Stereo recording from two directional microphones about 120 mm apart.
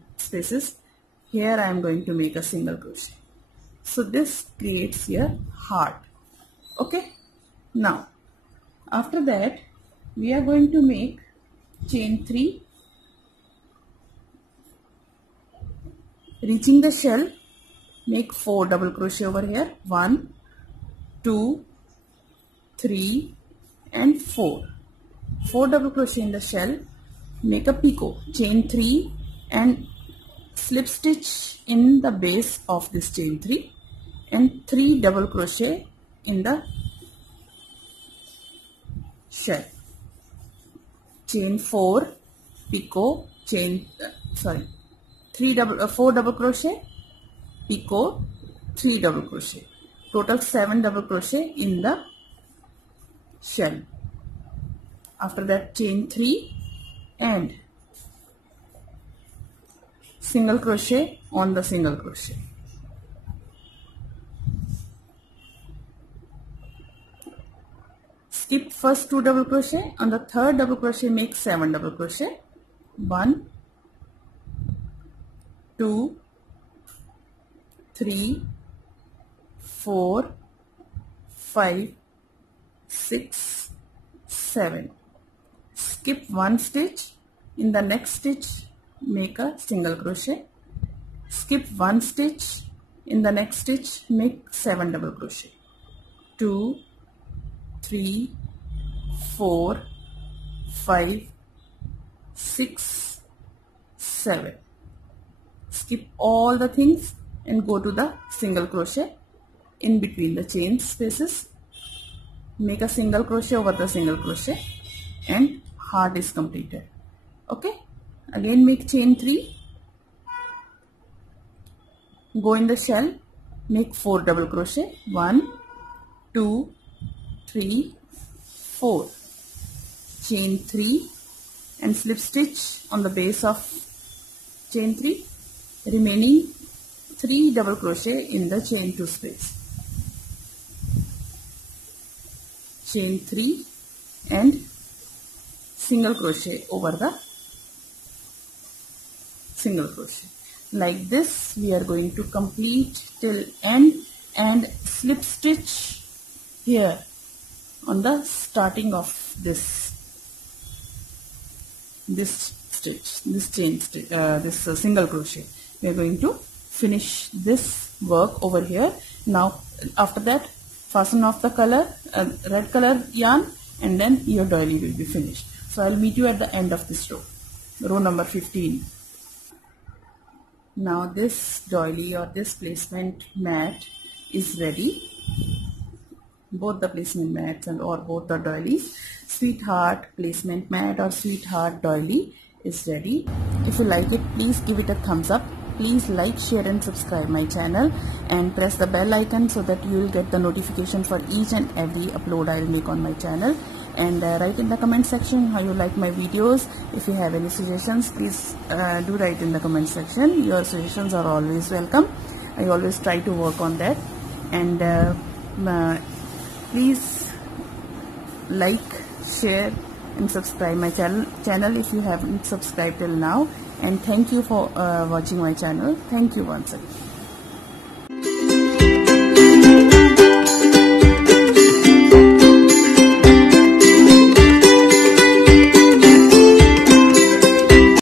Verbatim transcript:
spaces. Here I am going to make a single crochet. So this creates your heart. Okay. Now after that we are going to make chain three, reaching the shell, make four double crochet over here. One, two, three and four. Four double crochet in the shell, make a picot, chain three and slip stitch in the base of this chain three and three double crochet in the shell. Chain four, picot, chain uh, sorry, three double uh, four double crochet, picot, three double crochet. Total seven double crochet in the shell. After that chain three and single crochet on the single crochet. Skip first two double crochet. On the third double crochet make seven double crochet. One, two, three, four, five, six, seven. Skip one stitch. In the next stitch make a single crochet. Skip one stitch. In the next stitch make seven double crochet. Two, three, four, five, six, seven. Skip all the things and go to the single crochet in between the chain spaces. Make a single crochet over the single crochet and heart is completed. Okay. Again make chain three. Go in the shell. Make four double crochet. One, two, three, four. Chain three and slip stitch on the base of chain three. Remaining three double crochet in the chain two space. Chain three and single crochet over the single crochet. Like this we are going to complete till end and slip stitch here on the starting of this this stitch, this chain stitch, uh, this uh, single crochet. We are going to finish this work over here. Now after that fasten off the color, uh, red color yarn, and then your doily will be finished. So I will meet you at the end of this row, row number fifteen. Now this doily or this placement mat is ready. Both the placement mats and or both the doilies. Sweetheart placement mat or sweetheart doily is ready. If you like it, please give it a thumbs up. Please like, share and subscribe my channel and press the bell icon so that you will get the notification for each and every upload I will make on my channel. And uh, write in the comment section how you like my videos. If you have any suggestions, please uh, do write in the comment section. Your suggestions are always welcome. I always try to work on that. And uh, uh, please like, share and subscribe my channel channel if you haven't subscribed till now. And thank you for uh, watching my channel. Thank you once again.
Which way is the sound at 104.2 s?
30° right (ahead or behind).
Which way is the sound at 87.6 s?
35° right (ahead or behind).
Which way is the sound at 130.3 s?
25° right (ahead or behind).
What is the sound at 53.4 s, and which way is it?
Speech, 25° right (ahead or behind).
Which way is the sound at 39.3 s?
25° right (ahead or behind).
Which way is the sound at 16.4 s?
25° right (ahead or behind).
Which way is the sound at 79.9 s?
Centre (ahead or behind).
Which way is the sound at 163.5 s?
45° right (ahead or behind).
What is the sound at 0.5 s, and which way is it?
A woman's voice, 25° right (ahead or behind).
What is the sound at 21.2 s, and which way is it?
Speech, 35° right (ahead or behind).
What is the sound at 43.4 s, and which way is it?
A woman's voice, 30° right (ahead or behind).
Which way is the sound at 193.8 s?
30° right (ahead or behind).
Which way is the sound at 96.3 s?
30° right (ahead or behind).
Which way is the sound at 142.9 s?
30° right (ahead or behind).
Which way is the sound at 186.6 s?
40° right (ahead or behind).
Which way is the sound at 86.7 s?
25° right (ahead or behind).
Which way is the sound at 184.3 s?
25° right (ahead or behind).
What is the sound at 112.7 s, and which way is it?
Speech, 25° right (ahead or behind).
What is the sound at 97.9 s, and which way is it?
Speech, 30° right (ahead or behind).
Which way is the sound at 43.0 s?
40° right (ahead or behind).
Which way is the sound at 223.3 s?
40° right (ahead or behind).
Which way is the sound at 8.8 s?
45° right (ahead or behind).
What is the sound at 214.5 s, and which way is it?
A woman's voice, 25° right (ahead or behind).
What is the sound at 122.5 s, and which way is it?
Speech, 25° right (ahead or behind).